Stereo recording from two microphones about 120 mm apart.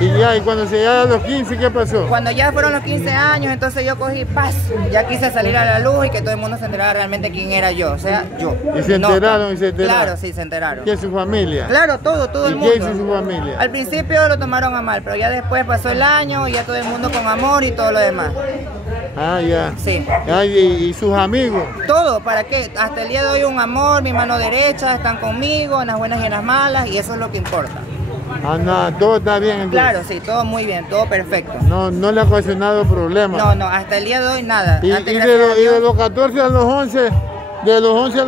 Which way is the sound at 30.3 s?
60° right (ahead or behind).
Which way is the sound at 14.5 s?
55° right (ahead or behind).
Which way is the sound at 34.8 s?
10° right (ahead or behind).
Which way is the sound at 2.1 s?
50° right (ahead or behind).